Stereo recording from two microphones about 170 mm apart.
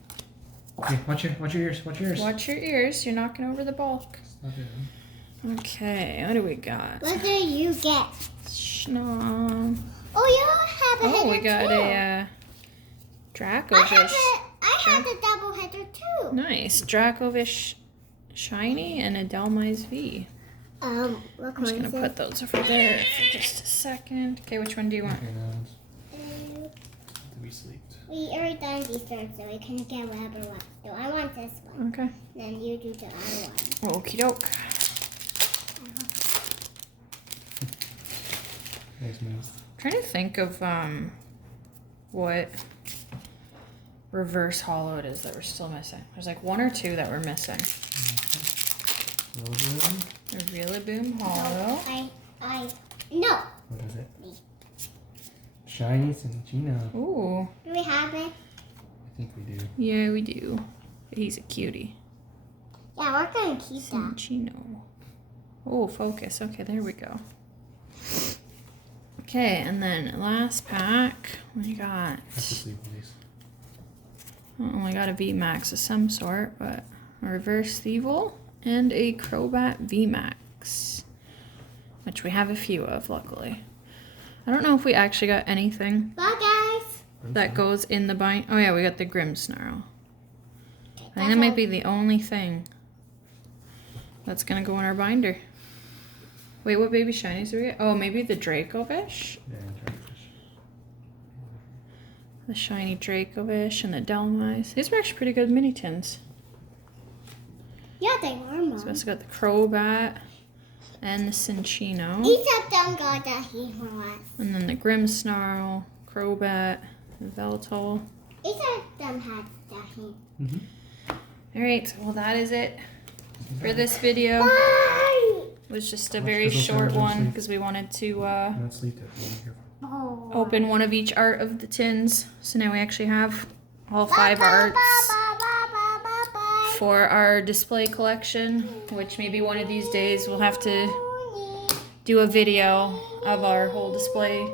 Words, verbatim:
Okay, watch your, watch your ears, watch your ears. Watch your ears, you're knocking over the bulk. Okay, what do we got? What do you get? No. Oh, you have a oh, header Oh, we got too. a uh, Dracovish. I have a, I have a double header too. Nice. Dracovish Shiny and a Dhelmise V. Um, I'm just going to put those over there for just a second. Okay, which one do you want? Okay, we sleeped. We already done these turns, so we can get whatever one. So I want this one. Okay. Then you do the other one. Okie doke. Trying to think of um, what reverse hollow it is that we're still missing. There's like one or two that we're missing. A Rillaboom hollow. No, I, I, no. What is it? Me. Shinies and Gina. Ooh. Do we have it? I think we do. Yeah, we do. He's a cutie. Yeah, we're gonna keep that. Chino. Oh, focus. Okay, there we go. Okay, and then last pack, we got. Oh, we got a V MAX of some sort, but a reverse Thievul and a Crobat V MAX, which we have a few of, luckily. I don't know if we actually got anything. Bye, guys. That goes in the bind. Oh yeah, we got the Grimmsnarl. I think that might be the only thing that's gonna go in our binder. Wait, what baby shinies do we get? Oh, maybe the Dracovish? Yeah, Dracovish. The shiny Dracovish and the Dhelmise. These were actually pretty good mini tins. Yeah, they were, Mom. So we also got the Crobat and the Cinccino. Except them got that he wants. And then the Grimmsnarl, Crobat, Veltal. Except them had that he. Mm-hmm. All right, well that is it for this video. Bye! It was just a very short one because we wanted to uh, open one of each art of the tins. So now we actually have all five arts for our display collection, which maybe one of these days we'll have to do a video of our whole display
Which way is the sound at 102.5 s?
60° right (ahead or behind).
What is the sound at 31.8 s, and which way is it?
A woman's voice, 60° right (ahead or behind).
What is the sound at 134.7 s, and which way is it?
Child singing, 15° right (ahead or behind).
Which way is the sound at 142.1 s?
55° right (ahead or behind).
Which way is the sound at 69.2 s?
60° right (ahead or behind).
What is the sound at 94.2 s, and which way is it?
Speech, 60° right (ahead or behind).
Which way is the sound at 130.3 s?
45° right (ahead or behind).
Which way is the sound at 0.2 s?
20° right (ahead or behind).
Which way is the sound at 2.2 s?
60° right (ahead or behind).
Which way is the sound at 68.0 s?
65° right (ahead or behind).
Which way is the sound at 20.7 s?
25° right (ahead or behind).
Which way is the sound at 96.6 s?
65° right (ahead or behind).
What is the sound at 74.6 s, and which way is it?
A woman's voice, 50° right (ahead or behind).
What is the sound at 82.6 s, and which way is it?
Speech, 60° right (ahead or behind).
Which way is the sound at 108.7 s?
55° right (ahead or behind).